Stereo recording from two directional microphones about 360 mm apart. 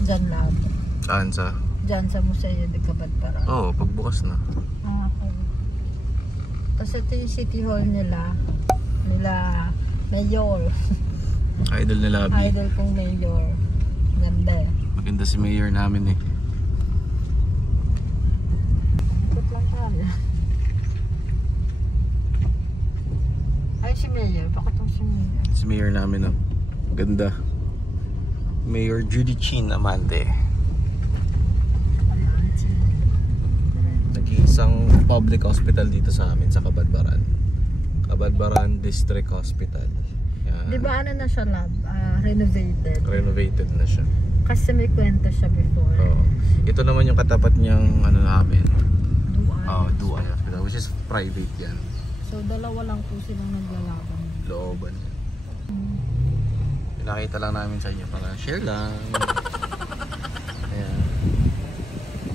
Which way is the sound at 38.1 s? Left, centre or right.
Right.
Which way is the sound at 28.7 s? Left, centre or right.
Centre.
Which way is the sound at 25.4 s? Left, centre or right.
Centre.